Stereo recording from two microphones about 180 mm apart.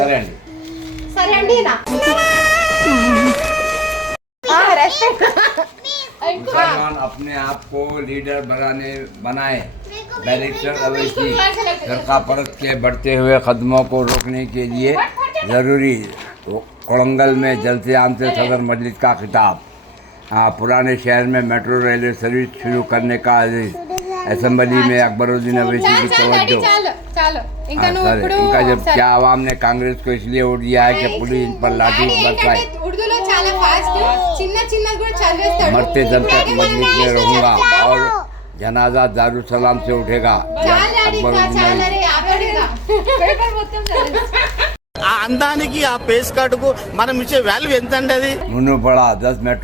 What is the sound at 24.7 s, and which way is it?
A woman's voice, 50° right (ahead or behind).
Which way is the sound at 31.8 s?
45° right (ahead or behind).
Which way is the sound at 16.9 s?
70° right (ahead or behind).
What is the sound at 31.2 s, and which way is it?
Speech, 85° right.